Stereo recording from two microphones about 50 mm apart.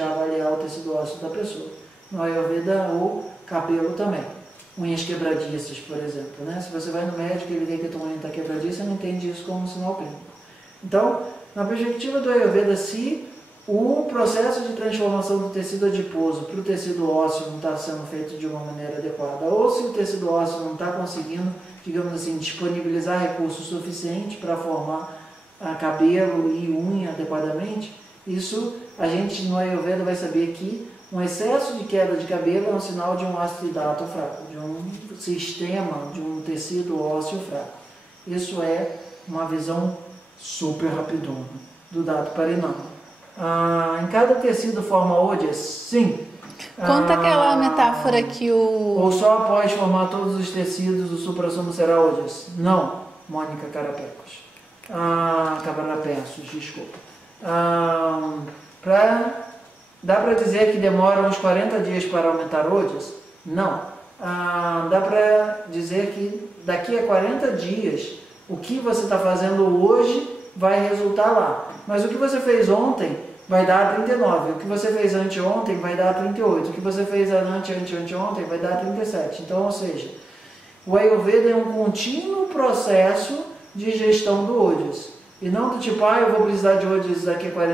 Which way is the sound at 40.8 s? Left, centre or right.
Centre.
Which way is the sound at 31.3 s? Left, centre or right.
Centre.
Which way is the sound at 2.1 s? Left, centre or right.
Centre.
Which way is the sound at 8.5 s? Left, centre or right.
Centre.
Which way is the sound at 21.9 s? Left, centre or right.
Centre.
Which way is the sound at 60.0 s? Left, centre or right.
Centre.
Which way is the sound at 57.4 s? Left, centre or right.
Centre.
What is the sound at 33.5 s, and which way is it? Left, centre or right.
A man's voice, centre.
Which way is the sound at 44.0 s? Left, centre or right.
Centre.